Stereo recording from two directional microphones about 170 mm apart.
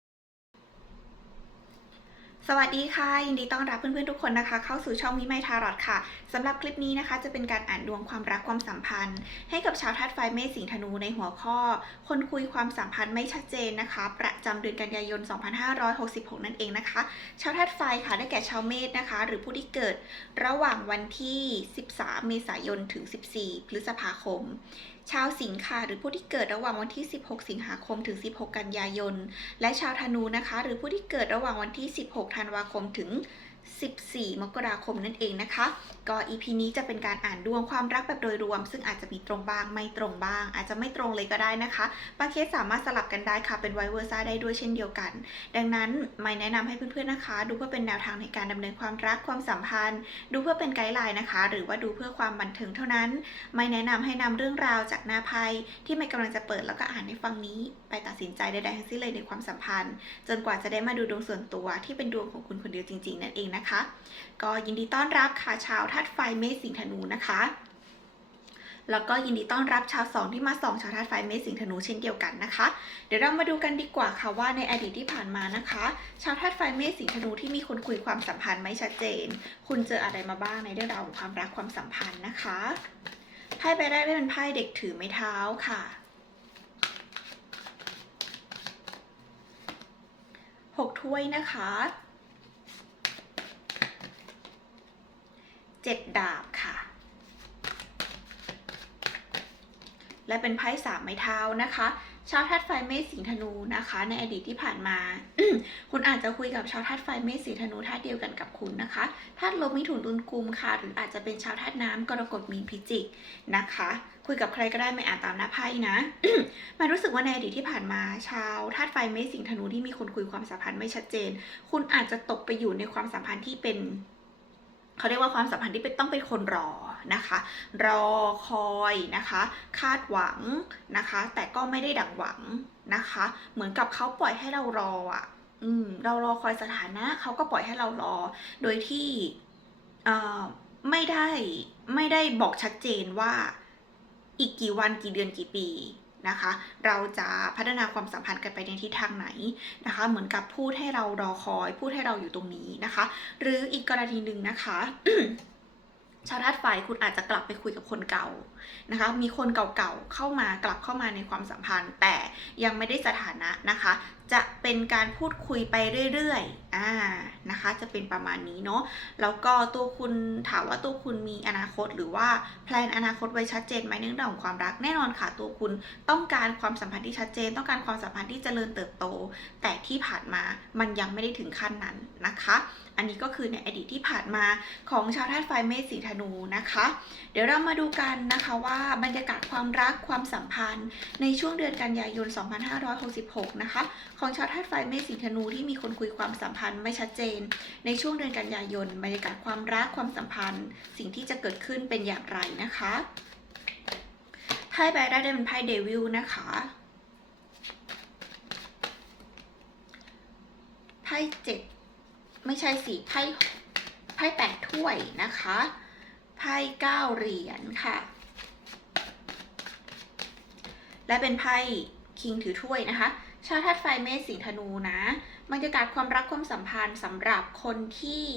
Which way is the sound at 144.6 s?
5° right (ahead or behind).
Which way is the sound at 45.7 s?
5° right (ahead or behind).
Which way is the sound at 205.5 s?
5° right (ahead or behind).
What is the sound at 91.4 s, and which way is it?
Speech, 5° right (ahead or behind).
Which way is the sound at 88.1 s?
20° left (ahead or behind).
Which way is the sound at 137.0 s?
5° right (ahead or behind).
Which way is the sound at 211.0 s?
5° right (ahead or behind).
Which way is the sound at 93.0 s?
20° left (ahead or behind).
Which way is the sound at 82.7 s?
20° left (ahead or behind).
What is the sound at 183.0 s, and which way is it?
A woman's voice, 5° right (ahead or behind).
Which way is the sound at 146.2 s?
5° right (ahead or behind).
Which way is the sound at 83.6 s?
5° right (ahead or behind).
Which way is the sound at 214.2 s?
5° right (ahead or behind).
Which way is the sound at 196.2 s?
Centre (ahead or behind).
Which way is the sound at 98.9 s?
20° left (ahead or behind).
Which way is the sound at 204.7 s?
5° right (ahead or behind).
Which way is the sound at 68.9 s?
5° right (ahead or behind).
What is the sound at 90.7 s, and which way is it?
A woman's voice, 5° right (ahead or behind).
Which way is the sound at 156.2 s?
5° right (ahead or behind).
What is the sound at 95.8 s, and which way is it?
A woman's voice, 5° right (ahead or behind).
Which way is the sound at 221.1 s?
5° right (ahead or behind).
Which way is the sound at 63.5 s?
5° right (ahead or behind).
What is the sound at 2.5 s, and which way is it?
A woman's voice, 5° right (ahead or behind).